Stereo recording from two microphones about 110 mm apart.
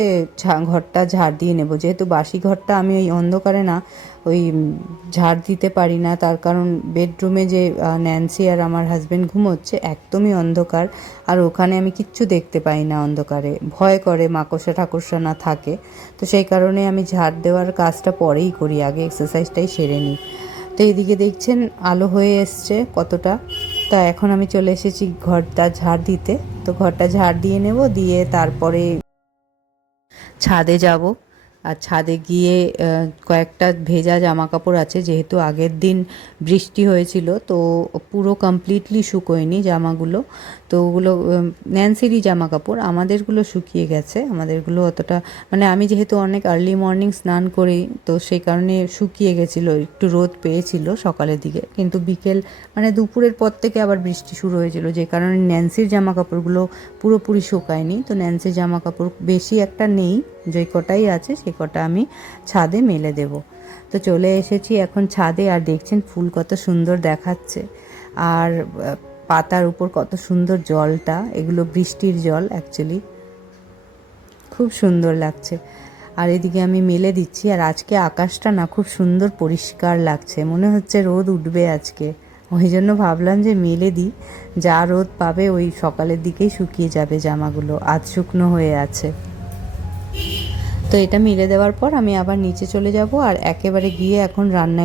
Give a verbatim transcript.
ঘরটা ঝাড় দিয়ে নেব। যেহেতু বাসি ঘরটা আমি ওই অন্ধকারে না ওই ঝাড় দিতে পারি না, তার কারণ বেডরুমে যে ন্যান্সি আর আমার হাজব্যান্ড ঘুমোচ্ছে একদমই অন্ধকার, আর ওখানে আমি কিচ্ছু দেখতে পাই না অন্ধকারে, ভয় করে মাকড়সা ঠাকুরসা না থাকে। তো সেই কারণে আমি ঝাড় দেওয়ার কাজটা পরেই করি, আগে এক্সারসাইজটাই সেরে নিই। তো এইদিকে দেখছেন আলো হয়ে এসছে কতটা। তা এখন আমি চলে এসেছি ঘরটা ঝাড় দিতে। তো ঘরটা ঝাড় দিয়ে নেব, দিয়ে তারপরে ছাদে যাব। আর ছাদে গিয়ে কয়েকটা ভেজা জামা কাপড় আছে, যেহেতু আগের দিন বৃষ্টি হয়েছিল তো পুরো কমপ্লিটলি শুকোয়নি জামাগুলো। তো ওগুলো ন্যান্সিরই জামা কাপড়, আমাদেরগুলো শুকিয়ে গেছে। আমাদেরগুলো অতটা মানে আমি যেহেতু অনেক আর্লি মর্নিং স্নান করি তো সেই কারণে শুকিয়ে গেছিলো, একটু রোদ পেয়েছিল সকালের দিকে, কিন্তু বিকেল মানে দুপুরের পর থেকে আবার বৃষ্টি শুরু হয়েছিল, যে কারণে ন্যান্সির জামা কাপড়গুলো পুরোপুরি শুকায়নি। তো ন্যান্সির জামা কাপড় বেশি একটা নেই, যে কটাই আছে সে কটা আমি ছাদে মেলে দেব। তো চলে এসেছি এখন ছাদে, আর দেখছেন ফুল কত সুন্দর দেখাচ্ছে, আর পাতার উপর কত সুন্দর জলটা, এগুলো বৃষ্টির জল অ্যাকচুয়ালি, খুব সুন্দর লাগছে। আর এদিকে আমি মেলে দিচ্ছি, আর আজকে আকাশটা না খুব সুন্দর পরিষ্কার লাগছে, মনে হচ্ছে রোদ উঠবে আজকে, ওই জন্য ভাবলাম যে মেলে দিই, যা রোদ পাবে ওই সকালের দিকেই শুকিয়ে যাবে জামাগুলো, আধ শুকনো হয়ে আছে। তো এটা মেলে দেওয়ার পর আমি আবার নিচে চলে যাব, আর একেবারে গিয়ে এখন রান্নায়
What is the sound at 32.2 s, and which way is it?
Speech, 50° right (ahead or behind).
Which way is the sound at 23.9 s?
45° right (ahead or behind).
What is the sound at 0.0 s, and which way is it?
A woman's voice, 30° right (ahead or behind).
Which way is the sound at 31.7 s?
70° right (ahead or behind).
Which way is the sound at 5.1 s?
45° right (ahead or behind).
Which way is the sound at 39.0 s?
35° right (ahead or behind).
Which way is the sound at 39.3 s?
45° right (ahead or behind).